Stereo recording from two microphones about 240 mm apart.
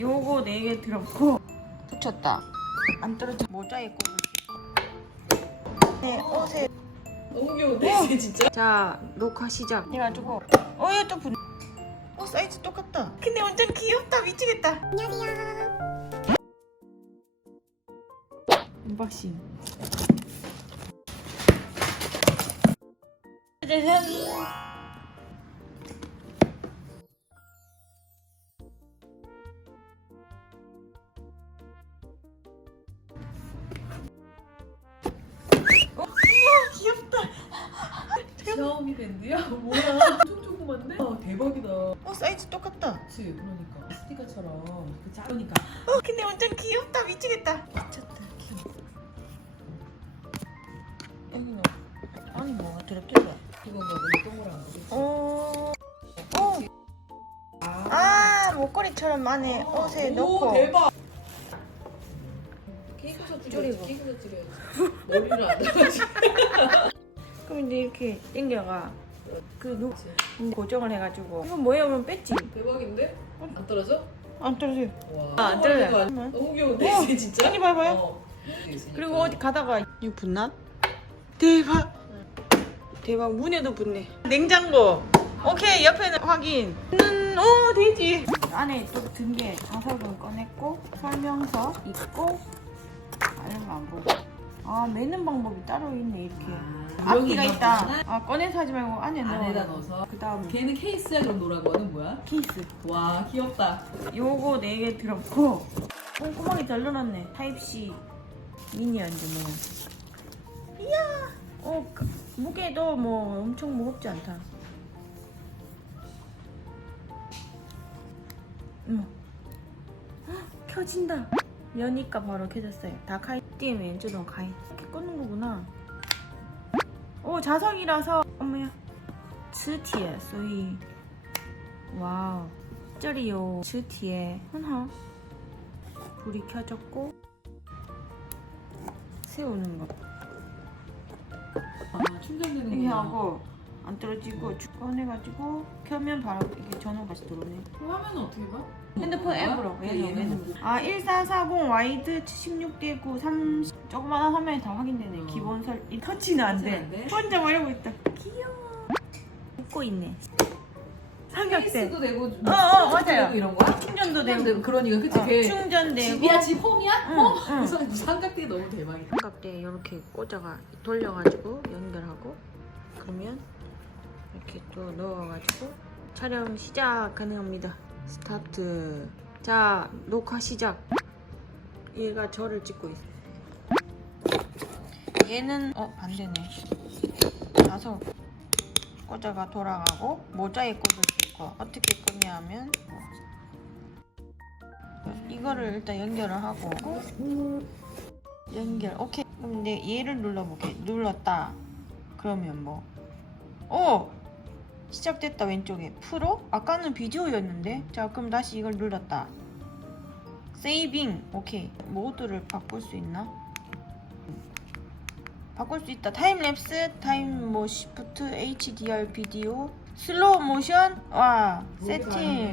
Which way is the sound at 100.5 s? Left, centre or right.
Left.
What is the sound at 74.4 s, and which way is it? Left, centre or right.
Speech, centre.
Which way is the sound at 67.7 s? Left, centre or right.
Centre.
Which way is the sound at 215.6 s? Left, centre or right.
Centre.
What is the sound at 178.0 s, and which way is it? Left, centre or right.
A woman's voice, centre.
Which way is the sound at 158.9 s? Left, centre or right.
Centre.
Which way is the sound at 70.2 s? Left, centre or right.
Centre.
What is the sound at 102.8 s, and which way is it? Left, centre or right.
A woman's voice, left.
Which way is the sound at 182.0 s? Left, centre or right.
Centre.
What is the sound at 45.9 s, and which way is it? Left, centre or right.
A woman's voice, centre.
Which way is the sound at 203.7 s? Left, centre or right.
Centre.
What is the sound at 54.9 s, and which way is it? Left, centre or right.
Child singing, centre.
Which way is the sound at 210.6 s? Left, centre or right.
Centre.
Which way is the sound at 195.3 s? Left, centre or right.
Centre.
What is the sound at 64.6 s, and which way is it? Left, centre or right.
A woman's voice, centre.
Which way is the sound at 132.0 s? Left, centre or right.
Centre.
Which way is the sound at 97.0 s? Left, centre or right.
Centre.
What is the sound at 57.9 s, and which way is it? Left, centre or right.
Speech, centre.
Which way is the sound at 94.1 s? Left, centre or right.
Centre.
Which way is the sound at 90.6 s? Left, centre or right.
Centre.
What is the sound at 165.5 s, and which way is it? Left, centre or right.
A woman's voice, centre.